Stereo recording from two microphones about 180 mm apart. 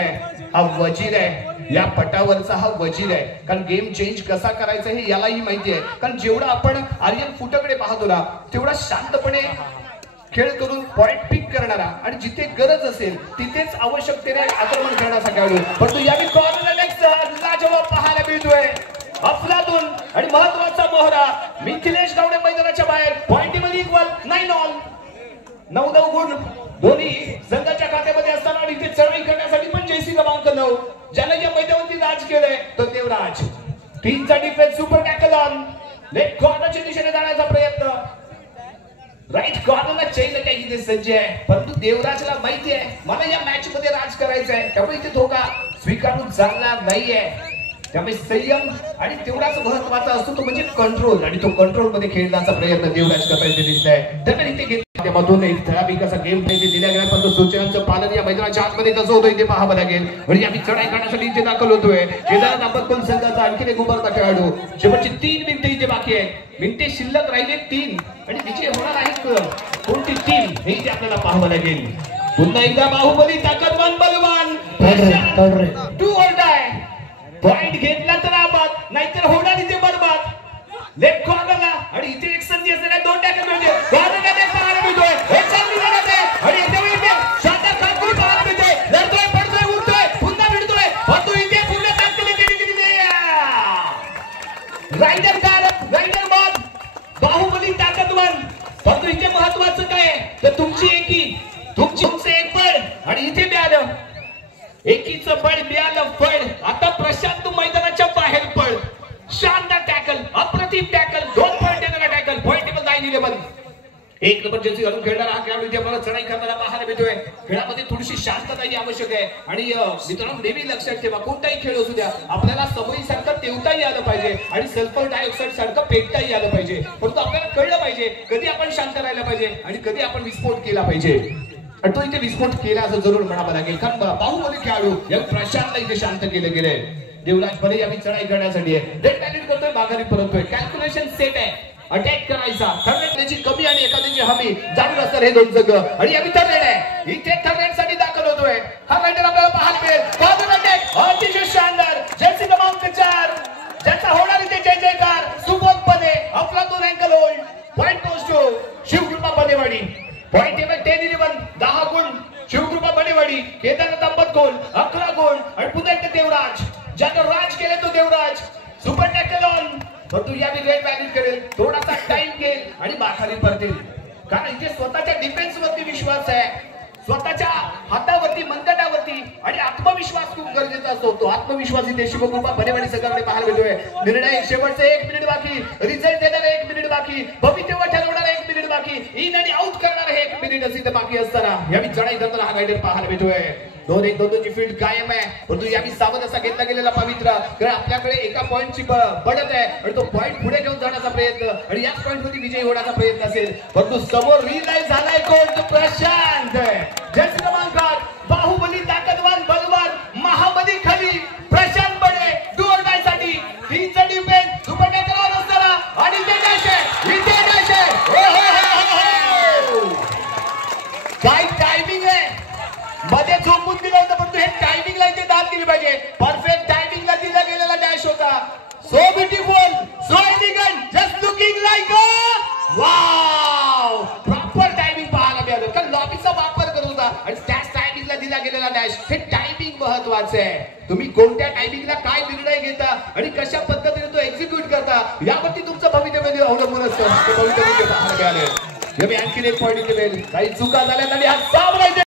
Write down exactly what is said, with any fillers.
हा वजीर आहे, या पटावरचा हा वजीर आहे. कारण गेम चेंज कसा करायचा हे यालाही माहिती आहे. कारण जेवढा आपण आर्यन फुटकडे पाहतो ना तेवढा शांतपणे खेळ करून पॉइंट पिक करणारा आणि जिथे गरज असेल तिथेच आवश्यकतेने आक्रमण करण्याचा खेळाडू. परंतु यावेळी कॉर्नर लेगचा लाजवाब पाहायला मिळतोय. अफलातून आणि महत्वाचा मोहरा मिथिलेश गावडे मैदानाच्या बाहेर. पॉइंटमध्ये इक्वल नाईन ऑल. नऊ नऊ गुण दोन्ही संघाच्या खात्यामध्ये असताना आणि इथे चढाई करण्यासाठी पण जयसी क्रमांक नऊ ज्याला या मैदानावरती राज केलंय तो देवराज. टीमचा defence super tackle on. Left कॉर्नरच्या दिशेने जाण्याचा प्रयत्न. राईट कॉर्नरला चैन काही इथे सज्ज आहे. परंतु देवराजला माहिती आहे मला या मॅच मध्ये राज करायचं आहे, त्यामुळे इथे धोका स्वीकारून चालणार नाहीये. त्यामुळे संयम आणि तेवढाच महत्वाचा असतो तो म्हणजे कंट्रोल, आणि तो कंट्रोल मध्ये खेळण्याचा प्रयत्न देवराज करता इथे दिसतंय. त्यामुळे इथे माध्यमातून एक ठराविक असा गेम प्ले दिल्या गेला, पण तो सूचनांचं पालन या मैदानाच्या आतमध्ये कसं होतं ते पाहावं लागेल. म्हणजे आम्ही चढाई करण्यासाठी इथे दाखल होतोय. केदार अब्बकुल संघाचा आणखी एक उभारता खेळाडू. शेवटची तीन मिनिटे इथे बाकी आहे. मिनिटे शिल्लक राहिले तीन आणि विजय होणार आहेत कोणती टीम हे इथे आपल्याला पाहावं लागेल. पुन्हा एकदा बाहुबली ताकदवान बलवान टू ऑर डाय. पॉइंट घेतला तर आबाद नाहीतर होणार इथे बरबाद. लेफ्ट कॉर्नरला आणि इथे एक संधी असलेल्या दोन टॅकल मिळते. कॉर्नरला पाहायला मिळतोय. एक चांगली लढत आहे आणि इथे मिळते शाटा कापूर पाहायला मिळते. लढतोय पडतोय उठतोय पुन्हा मिळतोय. परंतु इथे पूर्ण ताकदीने केली गेली. रायडर कारक रायडर मॉन बाहुबली ताकदवान. परंतु इथे महत्वाचं काय तर तुमची एकी तुमची एक बळ आणि इथे मिळालं एकीचं बळ मिळालं फळ. आता प्रशांत मैदानाच्या बाहेर पळ. शानदार टॅकल अप्रतिम टॅकल दोन पॉइंट देणारा tackle. Point table nine eleven. एक नंबर जर्सी घालून खेळणारा हा खेळाडू इथे आपल्याला चढाई करताना पाहायला मिळतोय. खेळामध्ये थोडीशी शांतता ही आवश्यक आहे. आणि मित्रांनो नेहमी लक्षात ठेवा कोणताही खेळ असू द्या आपल्याला समोरीसारखं तेवताही आलं पाहिजे आणि सल्फर डायऑक्साईड सारखं पेटताही आलं पाहिजे. परंतु आपल्याला कळलं पाहिजे कधी आपण शांत राहायला पाहिजे आणि कधी आपण विस्फोट केला पाहिजे. आणि तो इथे विस्फोट केला असं जरूर म्हणावं लागेल. कारण बाहुबली खेळाडू या प्रशांतला इथे शांत केलं गेलंय. देवराज बरे यावी चढाई करण्यासाठी आहे. रेड टॅलेंट करतोय माघारी परतोय. कॅल्क्युलेशन सेट आहे अटॅक करायचा. थर्रेटची कमी आणि एखाद्याची हमी जाणून असणार हे दोन जग. आणि यावी थर्रेट आहे इथे थर्रेटसाठी दाखल होतोय. हा रायडर आपल्याला पाहायला मिळेल. कॉर्नर अटॅक अतिशय शानदार. जर्सी क्रमांक चार ज्याचा होणार इथे जय जयकार सुबोधपणे अफलातून अँकल होल्ड. पॉइंट पोस्टो Shivkrupa बनेवाडी. Point table ten eleven दहा गुण शिवकृपा बनेवाडी. केदारनाथ अब्बकुल अकरा गुण आणि पुन्हा एकदा देवराज ज्यानं राज केले तो देवराज. Super tackle on. परंतु यावेळी रेड मॅनेज करेल थोडासा टाइम घेईल आणि माघारी परतेल. कारण इथे स्वतःच्या डिफेन्स वरती विश्वास आहे. स्वतःच्या हातावरती मनगटावरती आणि आत्मविश्वास खूप गरजेचा असतो. तो आत्मविश्वास इथे शिवकृपा बनेवाडी संघाकडे पाहायला मिळतोय. निर्णय शेवटचे एक मिनिट बाकी. रिझल्ट देणारा एक मिनिट बाकी. भवितव्य ठरवणारा एक मिनिट बाकी. इन आणि आउट करणारा एक मिनिट असे बाकी असताना यावेळी चढाई करताना हा रायडर पाहायला मिळतोय. दोन एक दोन दोनची फील्ड कायम आहे. परंतु यावेळी सावध असा घेतला गेलेला पवित्र. कारण आपल्याकडे एका पॉइंटची बढत आहे आणि तो पॉइंट पुढे घेऊन जाण्याचा प्रयत्न आणि याच पॉइंट मध्ये विजयी होण्याचा प्रयत्न असेल. परंतु समोर रिलाइज झालाय कोण तो प्रशांत. जर्सी क्रमांक आठ बाहुबली ताकदवान बलवान महाबली खाली प्रशांत बडे डू ऑर डाय साठी. तीनचा डिफेन्स सुपर टॅकल असताना आणि इथे डॅश आहे इथे डॅश आहे. काय टायमिंग आहे. मध्ये झोपून दिलं होतं परंतु हे टायमिंगला इथे दाद दिली पाहिजे. परफेक्ट टायमिंगला दिला गेलेला डॅश होता. So beautiful so elegant just looking like a wow. Proper timing पाहायला मिळालं. कारण लॉबीचा वापर करत होता आणि त्याच टायमिंगला दिला गेलेला डॅश. हे टायमिंग महत्वाचं आहे. तुम्ही कोणत्या टायमिंगला काय निर्णय घेता आणि कशा पद्धतीने तो एक्झिक्यूट करता यावरती तुमचं भवितव्य अवलंबून असतं. भवितव्य पाहायला मिळालं. आणखी एक पॉईंट इथे काही चुका झाल्या आणि हा सामना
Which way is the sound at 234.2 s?
45° left (ahead or behind).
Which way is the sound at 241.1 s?
55° left (ahead or behind).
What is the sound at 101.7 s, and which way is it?
Music, 60° left (ahead or behind).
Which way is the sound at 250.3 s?
55° left (ahead or behind).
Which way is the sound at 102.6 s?
55° left (ahead or behind).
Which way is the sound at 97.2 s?
65° left (ahead or behind).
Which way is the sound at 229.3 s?
55° left (ahead or behind).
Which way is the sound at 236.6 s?
55° left (ahead or behind).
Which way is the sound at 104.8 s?
40° left (ahead or behind).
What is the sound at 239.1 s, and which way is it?
Music, 60° left (ahead or behind).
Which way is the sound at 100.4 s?
65° left (ahead or behind).